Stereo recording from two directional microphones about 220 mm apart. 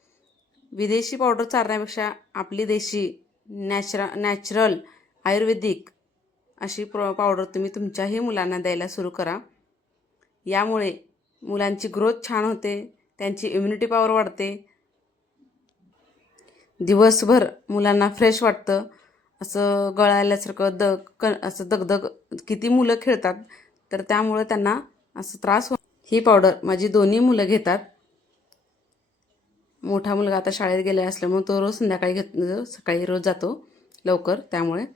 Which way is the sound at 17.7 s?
10° left (ahead or behind).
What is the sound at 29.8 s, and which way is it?
Speech, 15° left (ahead or behind).